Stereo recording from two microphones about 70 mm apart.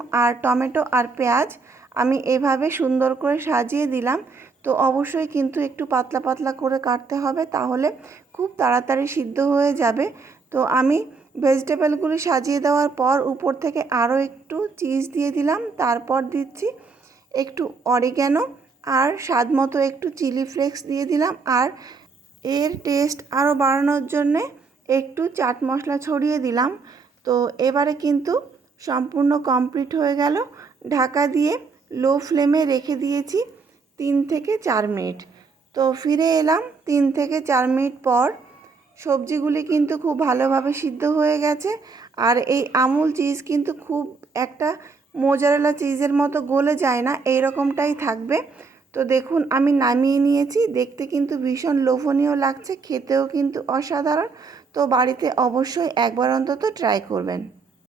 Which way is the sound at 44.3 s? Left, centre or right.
Right.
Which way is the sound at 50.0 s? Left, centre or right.
Right.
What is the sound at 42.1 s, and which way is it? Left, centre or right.
A woman's voice, right.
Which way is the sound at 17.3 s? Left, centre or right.
Right.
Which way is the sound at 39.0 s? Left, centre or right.
Right.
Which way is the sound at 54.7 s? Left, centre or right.
Right.